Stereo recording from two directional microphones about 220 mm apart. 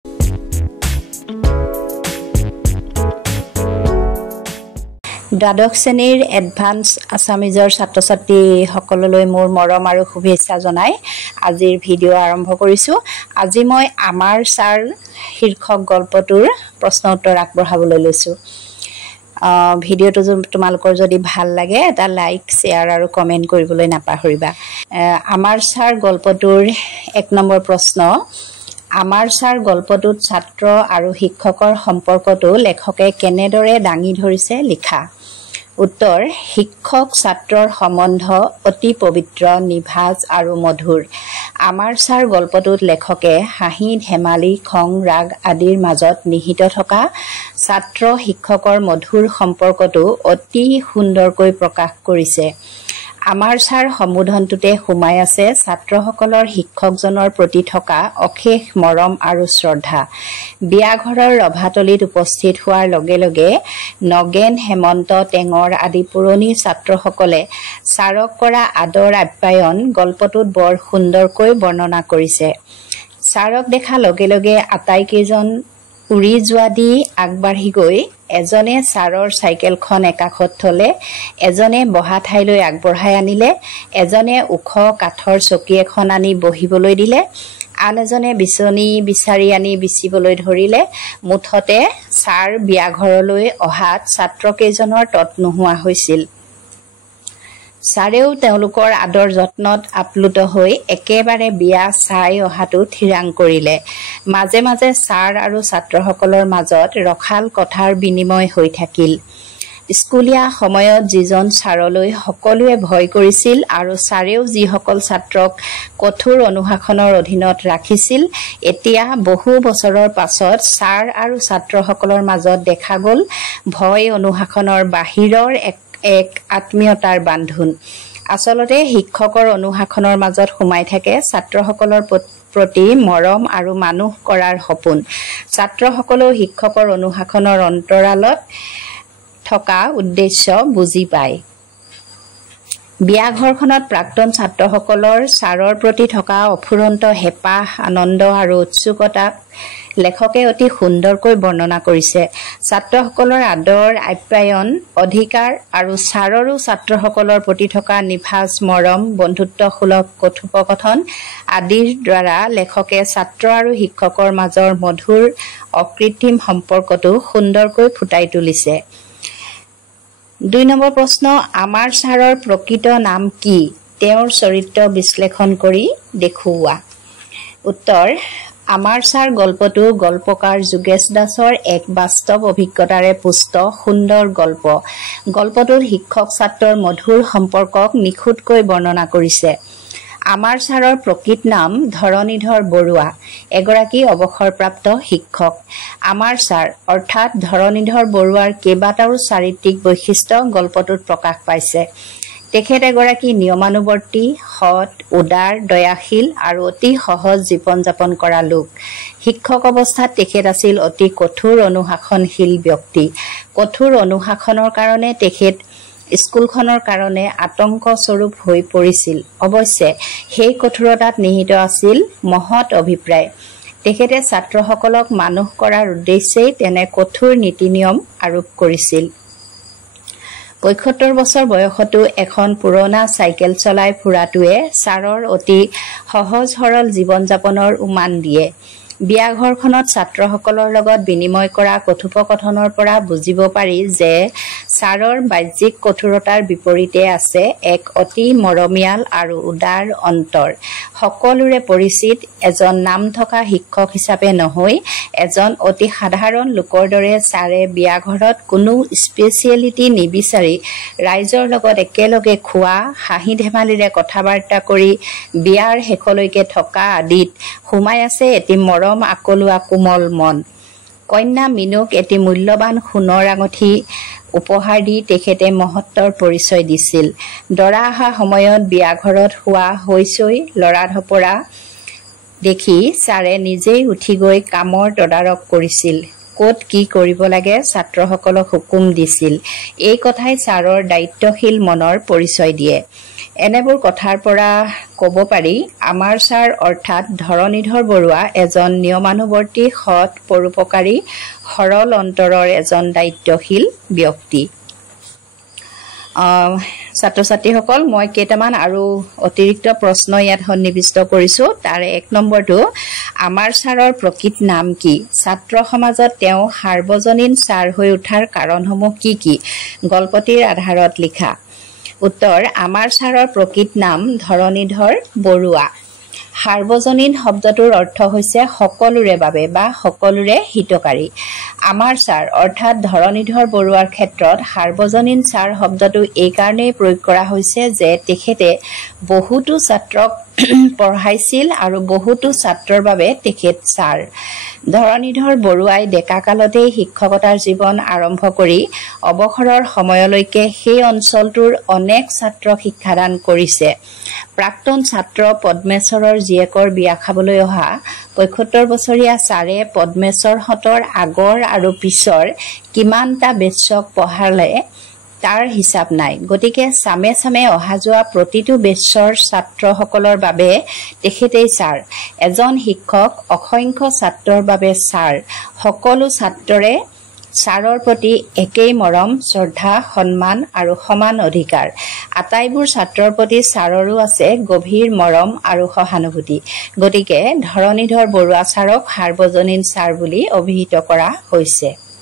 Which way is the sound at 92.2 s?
40° right (ahead or behind).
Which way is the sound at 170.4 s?
40° right (ahead or behind).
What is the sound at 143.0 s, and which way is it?
A woman's voice, 45° right (ahead or behind).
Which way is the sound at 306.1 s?
45° right (ahead or behind).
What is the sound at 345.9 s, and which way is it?
A woman's voice, 35° right (ahead or behind).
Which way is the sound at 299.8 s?
40° right (ahead or behind).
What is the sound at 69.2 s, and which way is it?
A woman's voice, 40° right (ahead or behind).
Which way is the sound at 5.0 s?
35° right (ahead or behind).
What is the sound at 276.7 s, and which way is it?
Speech, 45° right (ahead or behind).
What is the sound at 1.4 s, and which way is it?
Music, centre (ahead or behind).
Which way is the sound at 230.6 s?
40° right (ahead or behind).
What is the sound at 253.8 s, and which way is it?
A woman's voice, 40° right (ahead or behind).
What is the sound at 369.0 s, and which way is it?
A woman's voice, 35° right (ahead or behind).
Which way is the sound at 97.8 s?
40° right (ahead or behind).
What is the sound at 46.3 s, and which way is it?
Speech, 30° right (ahead or behind).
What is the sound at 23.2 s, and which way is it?
Speech, 35° right (ahead or behind).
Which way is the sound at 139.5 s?
40° right (ahead or behind).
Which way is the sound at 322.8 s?
40° right (ahead or behind).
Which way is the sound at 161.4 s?
45° right (ahead or behind).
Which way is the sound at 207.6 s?
35° right (ahead or behind).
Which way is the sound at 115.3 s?
40° right (ahead or behind).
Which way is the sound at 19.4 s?
30° right (ahead or behind).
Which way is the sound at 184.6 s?
35° right (ahead or behind).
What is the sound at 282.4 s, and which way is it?
A woman's voice, 45° right (ahead or behind).